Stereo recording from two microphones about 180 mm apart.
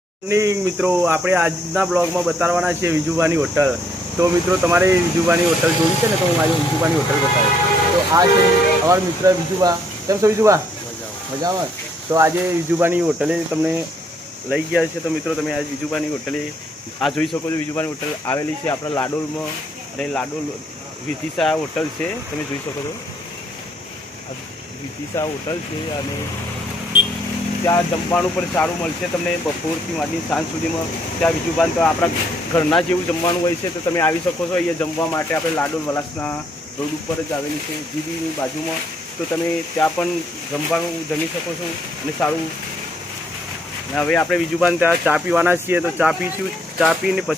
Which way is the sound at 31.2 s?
5° left (ahead or behind).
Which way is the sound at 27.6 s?
15° left (ahead or behind).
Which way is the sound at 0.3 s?
15° right (ahead or behind).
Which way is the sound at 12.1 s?
15° right (ahead or behind).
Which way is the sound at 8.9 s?
20° right (ahead or behind).